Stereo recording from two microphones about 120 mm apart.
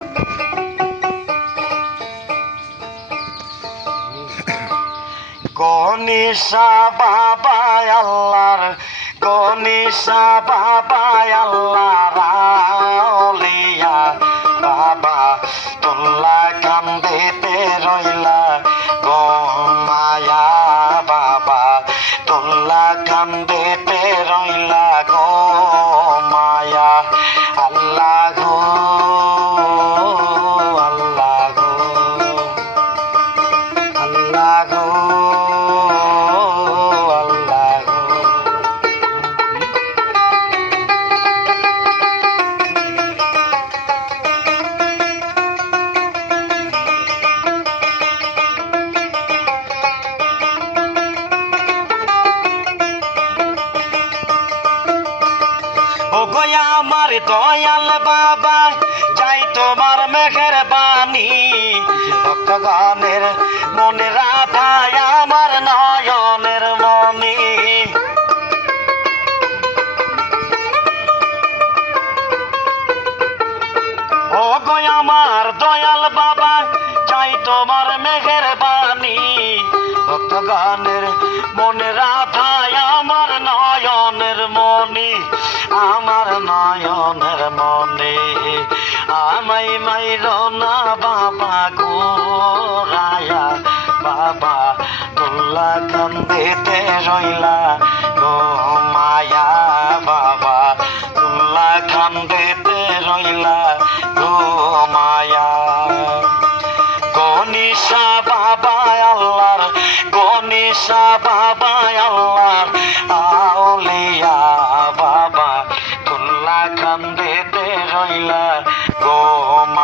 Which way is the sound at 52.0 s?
55° right (ahead or behind).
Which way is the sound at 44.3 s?
45° right (ahead or behind).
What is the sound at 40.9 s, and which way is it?
Music, 35° right (ahead or behind).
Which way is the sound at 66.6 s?
25° right (ahead or behind).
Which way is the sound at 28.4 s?
35° right (ahead or behind).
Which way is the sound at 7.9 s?
35° right (ahead or behind).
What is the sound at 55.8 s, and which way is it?
Music, 45° right (ahead or behind).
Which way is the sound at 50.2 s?
50° right (ahead or behind).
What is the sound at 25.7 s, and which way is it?
Music, 35° right (ahead or behind).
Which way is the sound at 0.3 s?
20° right (ahead or behind).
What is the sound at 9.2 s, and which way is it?
Music, 25° right (ahead or behind).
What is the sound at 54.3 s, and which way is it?
Music, 35° right (ahead or behind).